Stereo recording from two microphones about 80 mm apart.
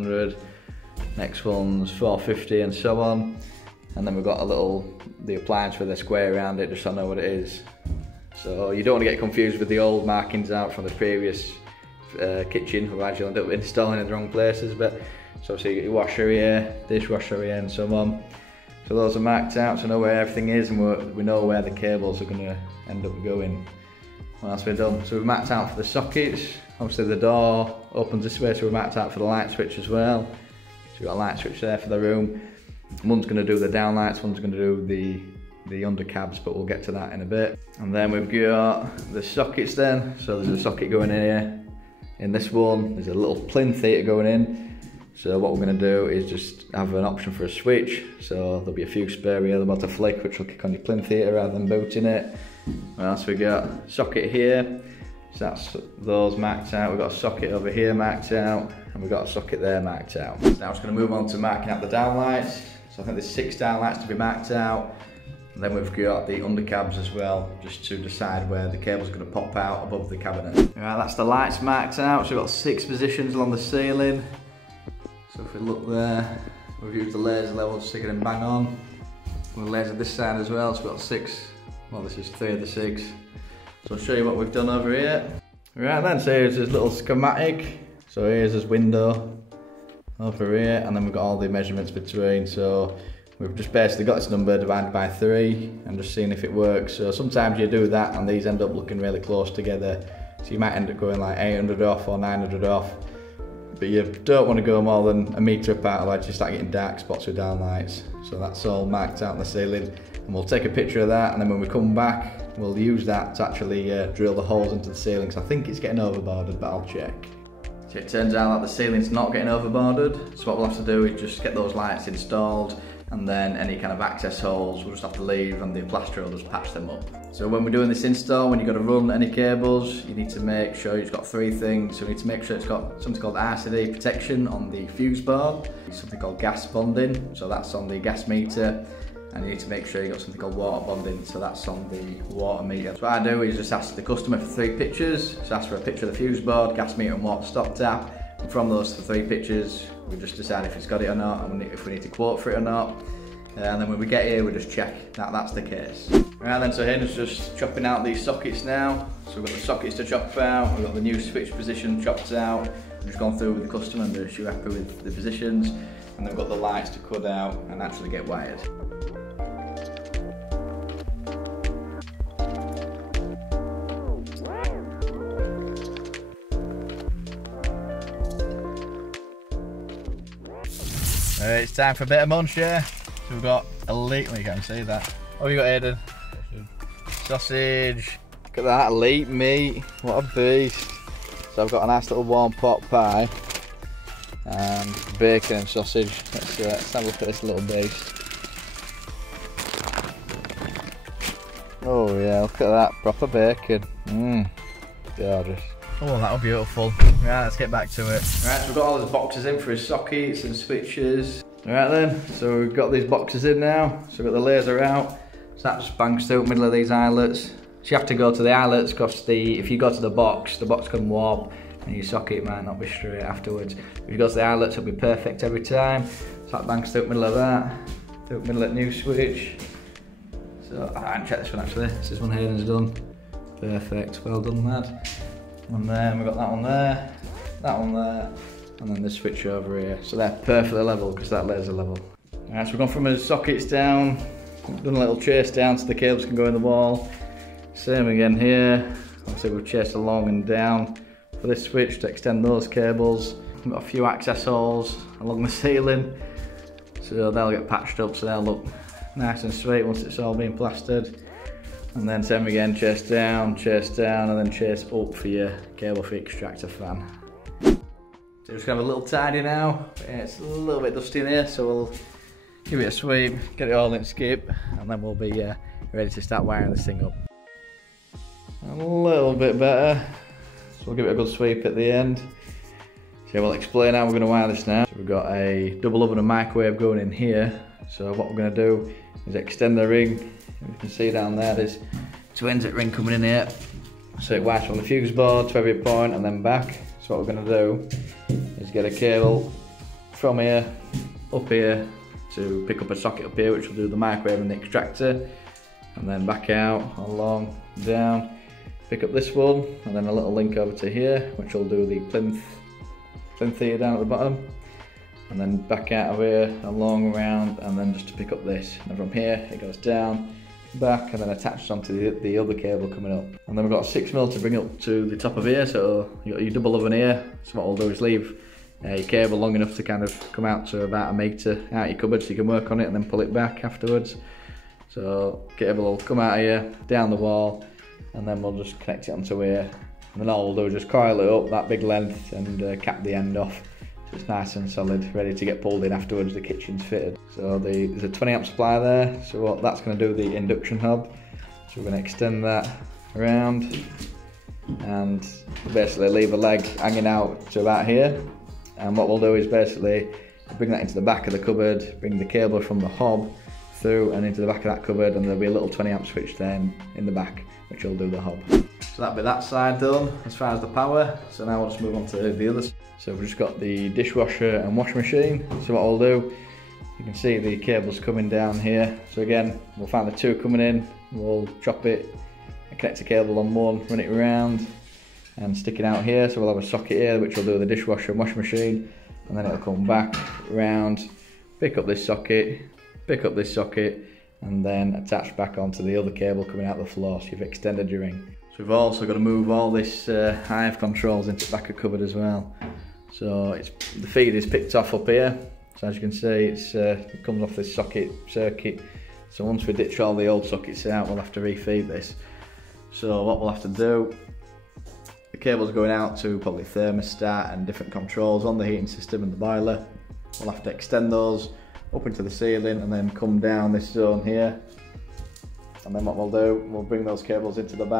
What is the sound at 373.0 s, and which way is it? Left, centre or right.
Speech, right.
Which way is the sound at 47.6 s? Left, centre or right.
Centre.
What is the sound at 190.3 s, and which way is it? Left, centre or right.
Speech, right.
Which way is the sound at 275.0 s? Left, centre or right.
Left.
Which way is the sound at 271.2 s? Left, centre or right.
Left.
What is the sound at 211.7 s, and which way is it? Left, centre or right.
Speech, right.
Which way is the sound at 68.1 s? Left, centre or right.
Left.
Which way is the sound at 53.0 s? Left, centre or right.
Centre.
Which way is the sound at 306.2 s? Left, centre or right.
Centre.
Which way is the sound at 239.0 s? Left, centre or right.
Right.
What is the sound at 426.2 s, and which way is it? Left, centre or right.
Speech, left.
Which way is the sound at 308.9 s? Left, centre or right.
Right.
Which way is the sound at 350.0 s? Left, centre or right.
Centre.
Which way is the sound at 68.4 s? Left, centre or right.
Left.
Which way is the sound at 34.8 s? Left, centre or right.
Centre.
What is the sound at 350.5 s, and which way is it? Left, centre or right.
Speech, right.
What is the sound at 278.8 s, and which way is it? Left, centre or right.
Speech, centre.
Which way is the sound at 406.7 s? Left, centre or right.
Centre.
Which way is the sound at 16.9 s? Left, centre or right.
Centre.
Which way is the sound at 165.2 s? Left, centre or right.
Left.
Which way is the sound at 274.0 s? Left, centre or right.
Right.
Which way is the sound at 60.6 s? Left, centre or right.
Left.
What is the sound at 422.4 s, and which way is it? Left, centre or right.
Speech, left.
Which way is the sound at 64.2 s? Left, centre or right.
Left.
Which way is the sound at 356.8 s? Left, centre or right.
Right.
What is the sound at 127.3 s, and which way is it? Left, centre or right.
Speech, left.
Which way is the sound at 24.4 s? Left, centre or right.
Right.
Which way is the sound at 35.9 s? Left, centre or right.
Right.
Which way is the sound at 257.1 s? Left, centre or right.
Right.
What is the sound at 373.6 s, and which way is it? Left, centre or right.
Speech, centre.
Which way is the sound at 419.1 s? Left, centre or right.
Centre.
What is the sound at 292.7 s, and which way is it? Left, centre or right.
Speech, centre.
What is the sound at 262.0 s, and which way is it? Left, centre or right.
Speech, right.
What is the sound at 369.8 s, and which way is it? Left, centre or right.
Speech, left.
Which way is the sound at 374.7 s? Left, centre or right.
Right.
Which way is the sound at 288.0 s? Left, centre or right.
Centre.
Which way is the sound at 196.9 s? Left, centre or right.
Right.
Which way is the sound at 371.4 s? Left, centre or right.
Left.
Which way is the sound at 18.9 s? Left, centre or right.
Right.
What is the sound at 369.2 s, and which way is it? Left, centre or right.
Speech, centre.